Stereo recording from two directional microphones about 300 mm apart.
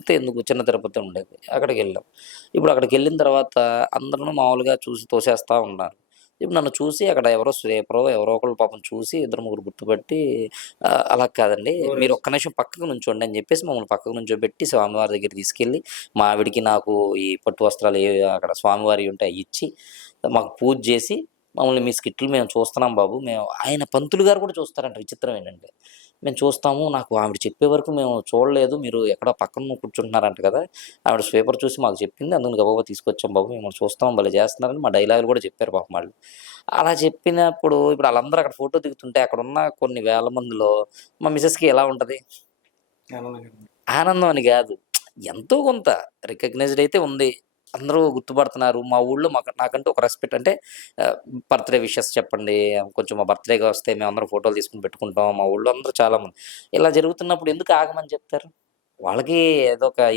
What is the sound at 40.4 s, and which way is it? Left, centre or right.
Speech, centre.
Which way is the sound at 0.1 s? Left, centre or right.
Centre.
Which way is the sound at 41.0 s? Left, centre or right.
Centre.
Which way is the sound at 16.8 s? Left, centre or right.
Left.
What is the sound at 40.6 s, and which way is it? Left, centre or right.
Speech, left.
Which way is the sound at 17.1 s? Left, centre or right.
Centre.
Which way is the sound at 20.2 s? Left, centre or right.
Centre.